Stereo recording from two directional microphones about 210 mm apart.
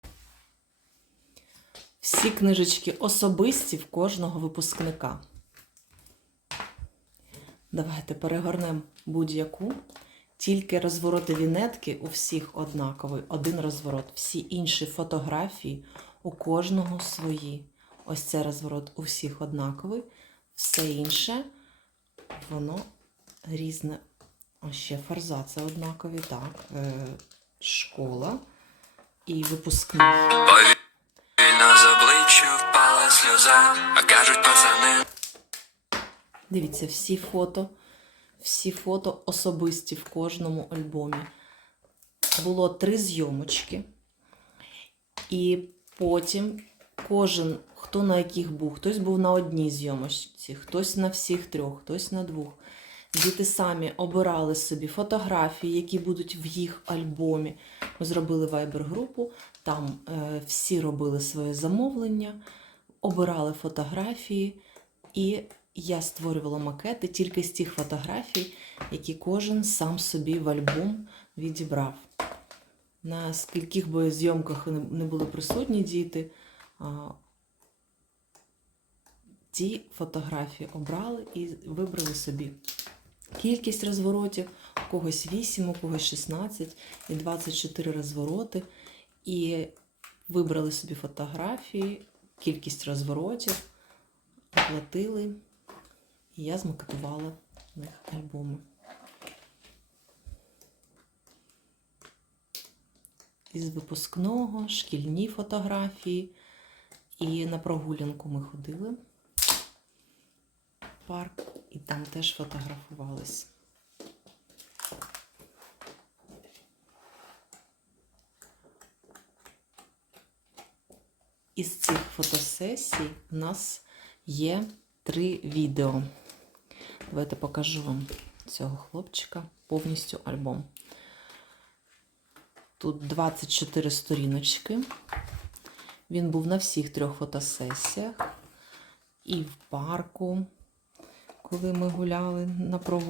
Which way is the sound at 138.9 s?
25° right (ahead or behind).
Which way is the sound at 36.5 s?
30° right (ahead or behind).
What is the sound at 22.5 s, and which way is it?
Speech, 30° right (ahead or behind).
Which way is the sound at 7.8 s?
25° right (ahead or behind).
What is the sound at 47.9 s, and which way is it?
Speech, 30° right (ahead or behind).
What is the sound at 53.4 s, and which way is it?
Speech, 30° right (ahead or behind).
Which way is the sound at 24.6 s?
35° right (ahead or behind).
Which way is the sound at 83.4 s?
35° right (ahead or behind).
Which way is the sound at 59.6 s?
30° right (ahead or behind).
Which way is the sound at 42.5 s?
30° right (ahead or behind).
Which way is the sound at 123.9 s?
30° right (ahead or behind).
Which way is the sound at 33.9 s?
Centre (ahead or behind).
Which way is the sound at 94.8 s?
30° right (ahead or behind).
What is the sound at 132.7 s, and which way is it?
Speech, 30° right (ahead or behind).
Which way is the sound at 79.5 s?
30° right (ahead or behind).